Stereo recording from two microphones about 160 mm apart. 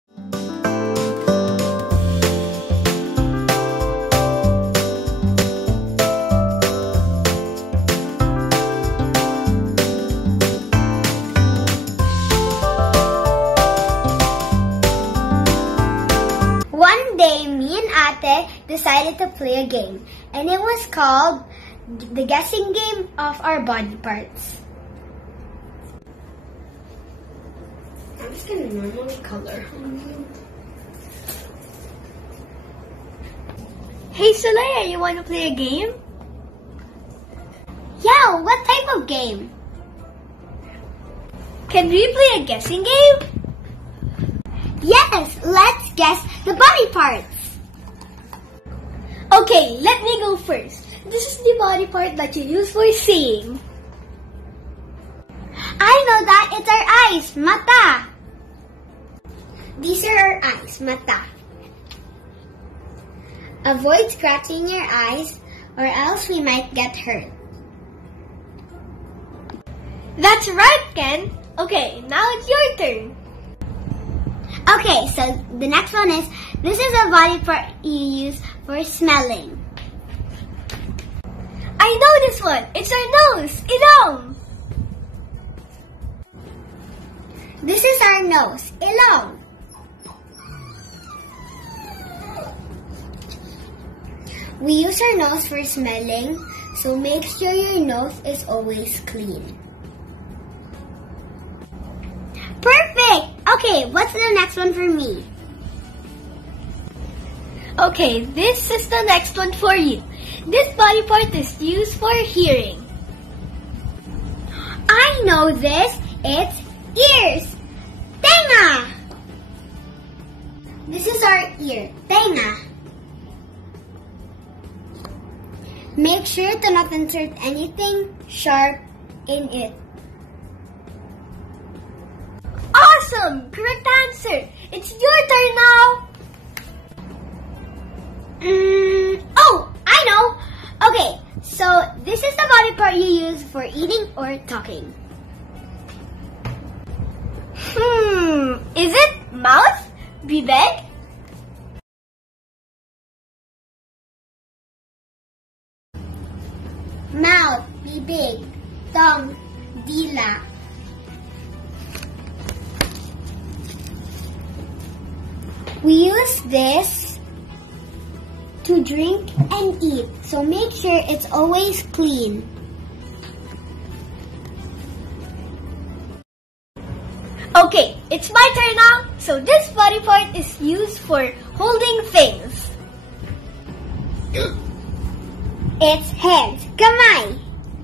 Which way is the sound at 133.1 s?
10° right (ahead or behind).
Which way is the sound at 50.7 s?
30° right (ahead or behind).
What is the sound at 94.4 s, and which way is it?
Speech, 55° right (ahead or behind).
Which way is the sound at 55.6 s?
5° right (ahead or behind).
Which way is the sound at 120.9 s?
60° right (ahead or behind).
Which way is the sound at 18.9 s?
15° right (ahead or behind).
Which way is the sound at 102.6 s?
10° right (ahead or behind).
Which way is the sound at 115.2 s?
10° right (ahead or behind).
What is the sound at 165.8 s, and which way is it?
A child's voice, 50° right (ahead or behind).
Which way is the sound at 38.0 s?
5° right (ahead or behind).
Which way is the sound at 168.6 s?
40° right (ahead or behind).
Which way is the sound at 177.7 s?
10° right (ahead or behind).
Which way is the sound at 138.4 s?
10° right (ahead or behind).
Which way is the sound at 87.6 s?
75° right (ahead or behind).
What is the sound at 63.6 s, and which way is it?
A child's voice, 55° right (ahead or behind).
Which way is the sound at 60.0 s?
70° right (ahead or behind).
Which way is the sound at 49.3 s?
15° right (ahead or behind).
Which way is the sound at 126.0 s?
60° right (ahead or behind).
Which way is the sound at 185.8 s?
Centre (ahead or behind).